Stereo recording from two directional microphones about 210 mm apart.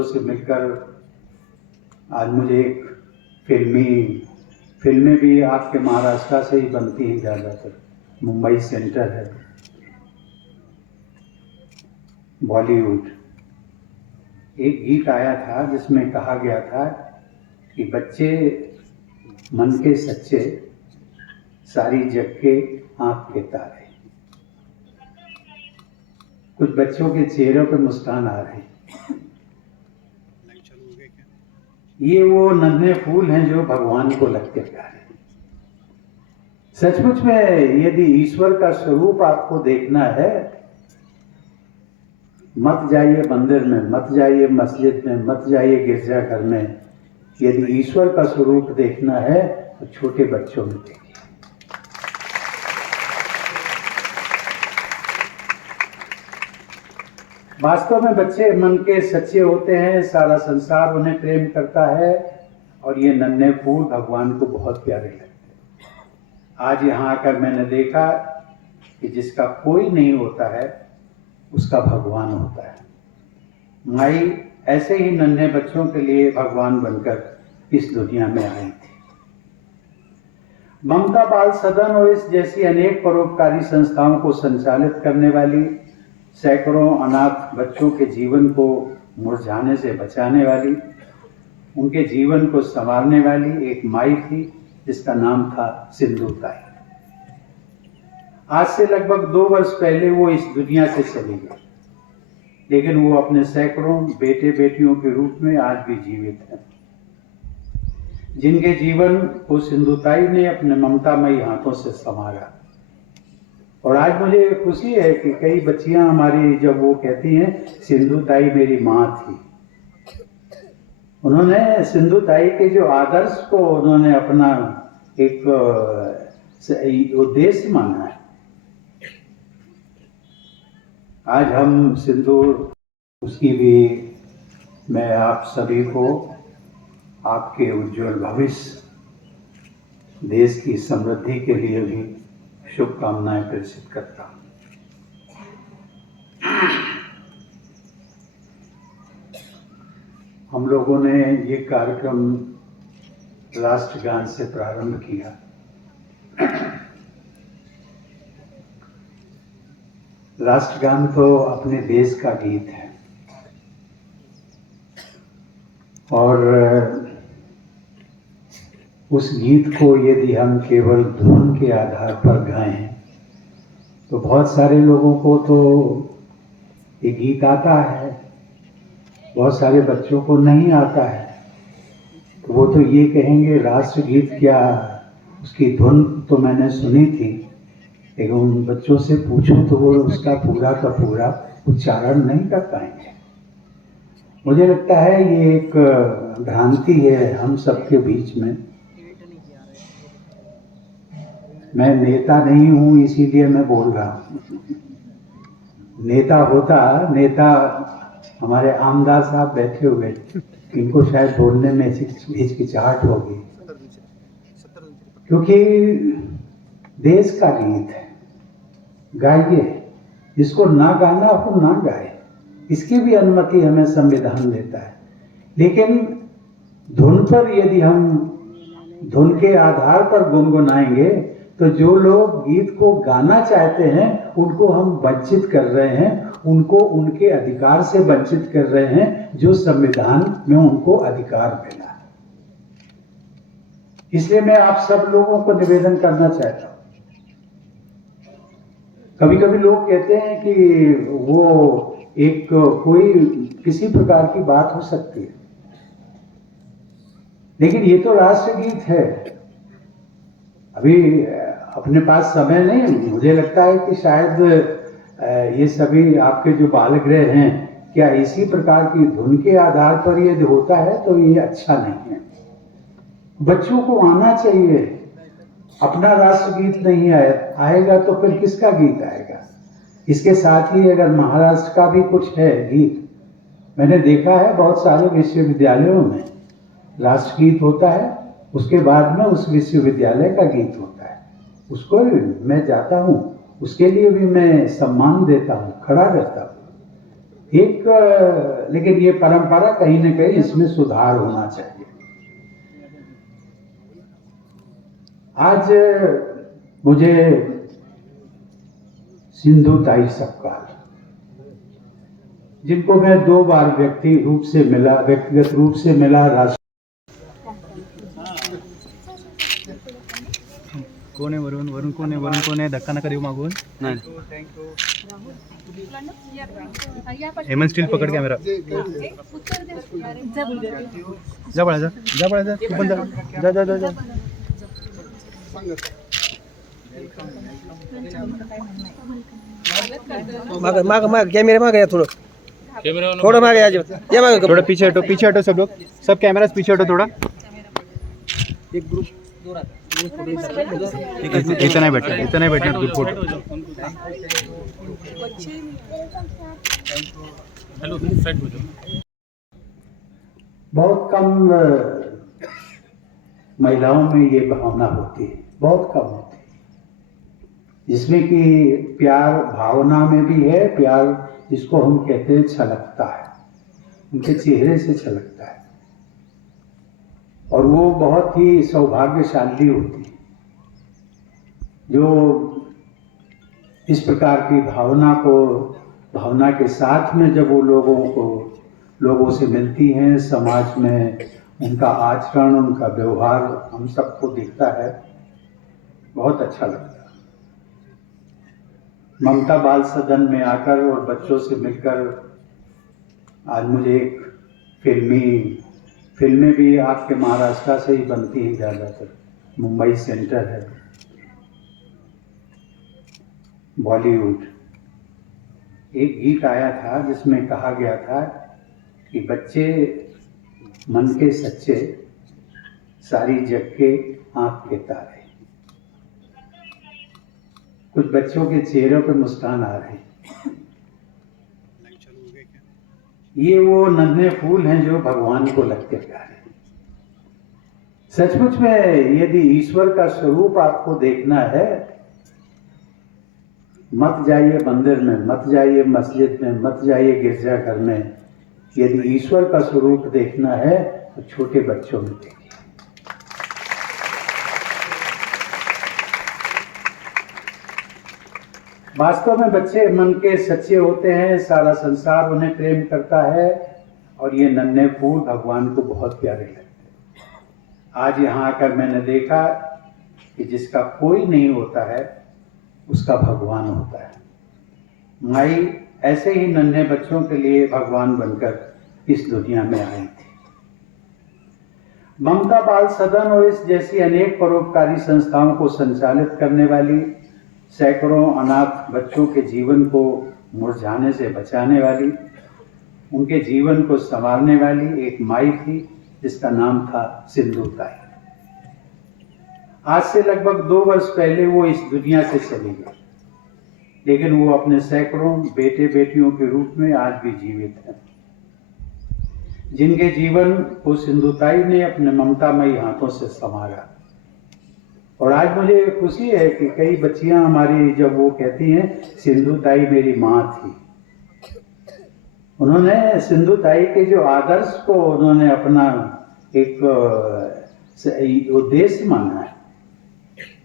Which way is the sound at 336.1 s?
25° left (ahead or behind).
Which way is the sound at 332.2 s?
15° right (ahead or behind).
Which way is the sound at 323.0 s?
5° left (ahead or behind).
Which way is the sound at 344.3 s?
5° right (ahead or behind).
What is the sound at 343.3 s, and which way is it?
A man's voice, 10° left (ahead or behind).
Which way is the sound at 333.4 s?
Centre (ahead or behind).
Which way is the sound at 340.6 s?
10° left (ahead or behind).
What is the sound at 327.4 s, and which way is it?
A man's voice, 5° left (ahead or behind).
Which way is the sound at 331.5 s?
Centre (ahead or behind).